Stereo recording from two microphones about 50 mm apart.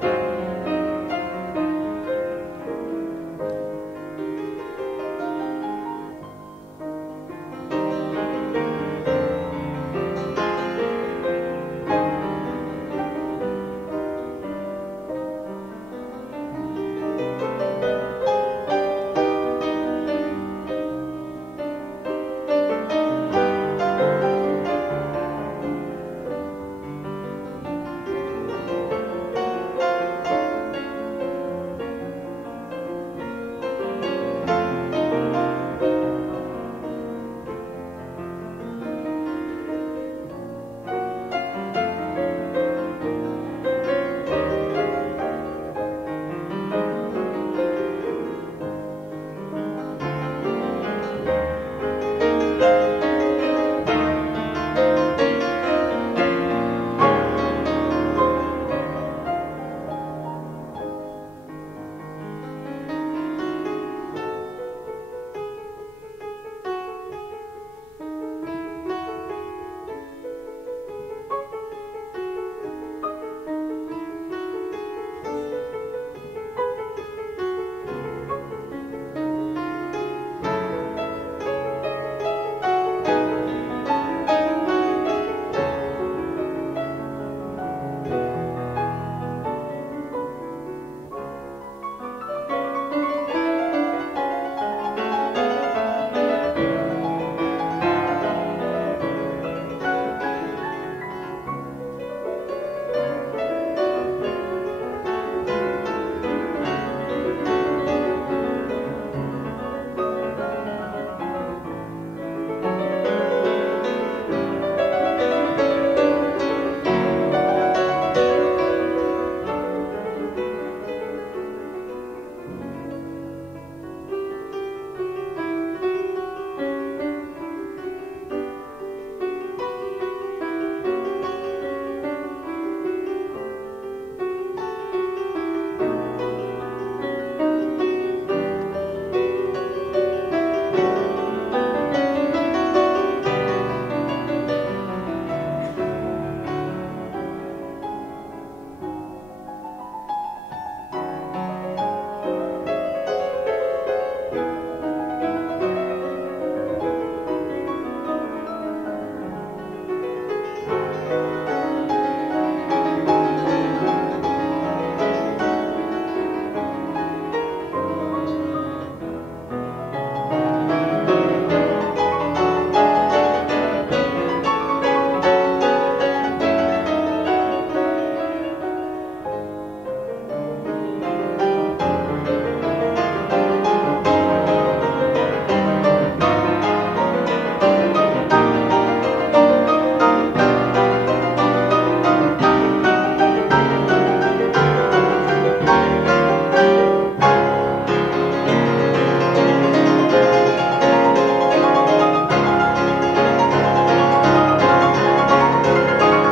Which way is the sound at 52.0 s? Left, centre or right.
Centre.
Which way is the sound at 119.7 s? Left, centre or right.
Right.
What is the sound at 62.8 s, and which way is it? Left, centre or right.
Music, centre.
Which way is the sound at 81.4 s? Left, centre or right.
Centre.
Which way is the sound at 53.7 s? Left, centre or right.
Right.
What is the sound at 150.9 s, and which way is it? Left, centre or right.
Music, centre.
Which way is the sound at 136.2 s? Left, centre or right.
Centre.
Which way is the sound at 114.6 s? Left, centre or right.
Right.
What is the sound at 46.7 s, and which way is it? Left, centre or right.
Music, right.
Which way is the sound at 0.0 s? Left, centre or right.
Right.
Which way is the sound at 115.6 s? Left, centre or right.
Centre.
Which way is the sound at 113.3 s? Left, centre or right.
Centre.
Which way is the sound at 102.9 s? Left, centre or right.
Centre.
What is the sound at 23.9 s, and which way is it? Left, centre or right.
Music, centre.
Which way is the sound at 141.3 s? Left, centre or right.
Right.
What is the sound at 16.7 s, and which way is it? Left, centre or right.
Music, centre.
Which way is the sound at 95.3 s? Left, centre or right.
Centre.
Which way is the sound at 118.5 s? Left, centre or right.
Centre.